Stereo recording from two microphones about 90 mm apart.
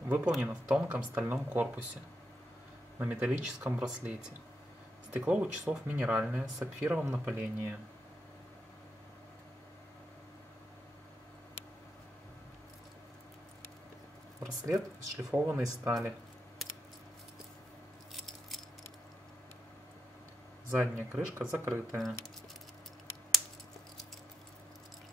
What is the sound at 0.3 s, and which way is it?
Speech, 10° right (ahead or behind).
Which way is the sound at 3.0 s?
15° right (ahead or behind).